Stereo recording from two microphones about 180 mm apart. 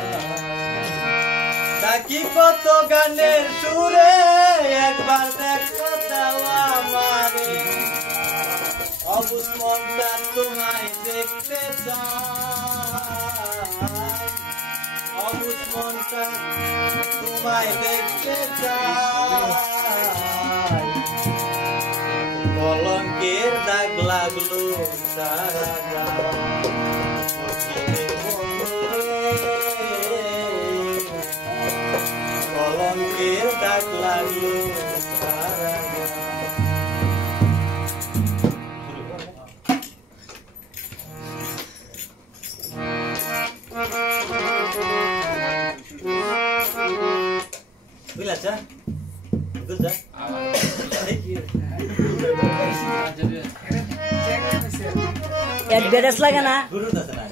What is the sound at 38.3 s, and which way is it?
Music, centre (ahead or behind).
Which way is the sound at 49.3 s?
20° left (ahead or behind).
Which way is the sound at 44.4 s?
5° right (ahead or behind).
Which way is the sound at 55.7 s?
10° right (ahead or behind).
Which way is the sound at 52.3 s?
5° right (ahead or behind).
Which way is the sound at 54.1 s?
20° right (ahead or behind).